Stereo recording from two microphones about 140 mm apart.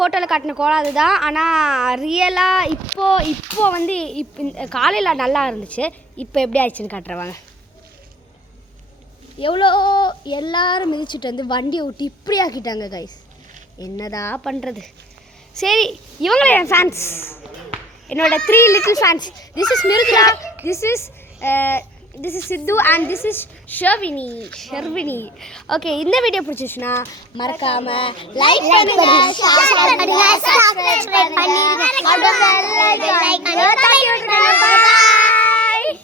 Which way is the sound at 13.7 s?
25° left (ahead or behind).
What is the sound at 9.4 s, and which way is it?
Child singing, 35° left (ahead or behind).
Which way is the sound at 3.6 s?
15° left (ahead or behind).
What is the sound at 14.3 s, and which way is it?
A woman's voice, centre (ahead or behind).